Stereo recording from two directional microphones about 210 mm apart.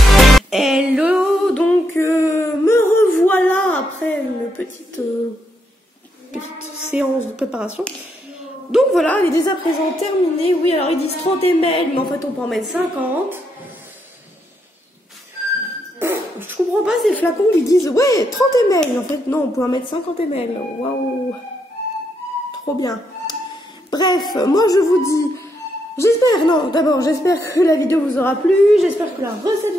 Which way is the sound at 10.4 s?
30° left (ahead or behind).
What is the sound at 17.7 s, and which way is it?
Speech, 15° left (ahead or behind).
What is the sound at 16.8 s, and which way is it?
A woman's voice, centre (ahead or behind).